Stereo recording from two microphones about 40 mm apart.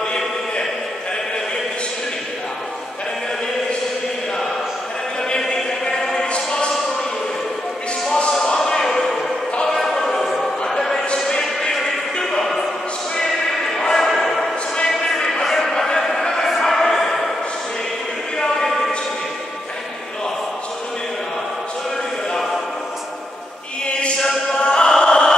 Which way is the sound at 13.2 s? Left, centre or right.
Centre.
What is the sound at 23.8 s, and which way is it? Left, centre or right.
Chant, left.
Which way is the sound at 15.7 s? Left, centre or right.
Centre.